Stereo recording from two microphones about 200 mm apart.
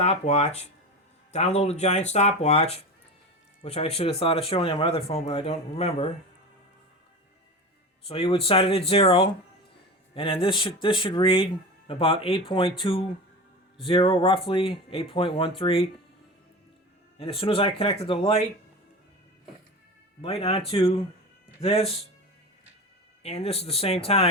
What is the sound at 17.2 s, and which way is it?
Speech, 25° left (ahead or behind).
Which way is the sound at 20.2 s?
30° left (ahead or behind).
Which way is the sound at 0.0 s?
35° left (ahead or behind).